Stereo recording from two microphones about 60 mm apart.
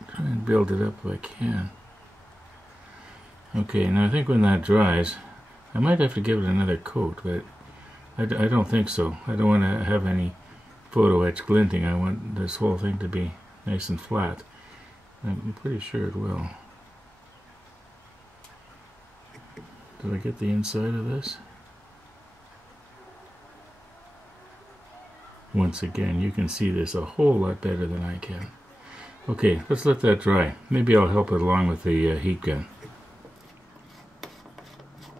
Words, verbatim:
Try and build it up if I can. Okay, now I think when that dries, I might have to give it another coat, but I, I don't think so. I don't want to have any photo etch glinting. I want this whole thing to be nice and flat. I'm pretty sure it will. Did I get the inside of this? Once again, you can see this a whole lot better than I can. Okay, let's let that dry. Maybe I'll help it along with the uh, heat gun.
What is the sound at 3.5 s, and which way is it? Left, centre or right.
Speech, centre.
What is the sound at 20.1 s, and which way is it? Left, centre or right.
Speech, centre.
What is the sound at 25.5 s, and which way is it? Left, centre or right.
Speech, centre.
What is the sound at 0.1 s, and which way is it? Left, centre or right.
Speech, right.